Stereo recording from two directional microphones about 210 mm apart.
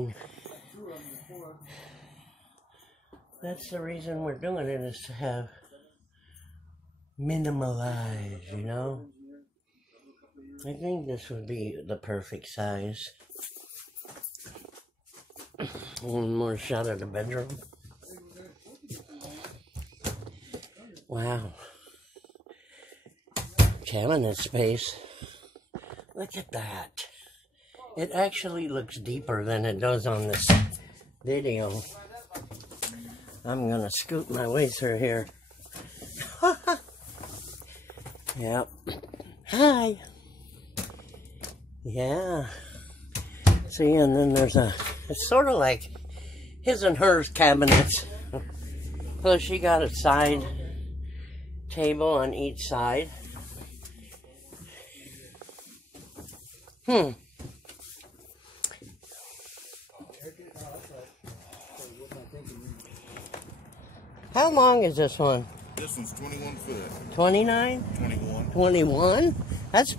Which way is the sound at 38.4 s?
15° left (ahead or behind).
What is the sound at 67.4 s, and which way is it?
Speech, 30° left (ahead or behind).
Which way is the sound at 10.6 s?
Centre (ahead or behind).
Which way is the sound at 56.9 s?
5° left (ahead or behind).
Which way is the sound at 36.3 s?
10° left (ahead or behind).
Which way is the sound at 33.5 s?
15° left (ahead or behind).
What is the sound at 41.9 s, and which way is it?
Speech, centre (ahead or behind).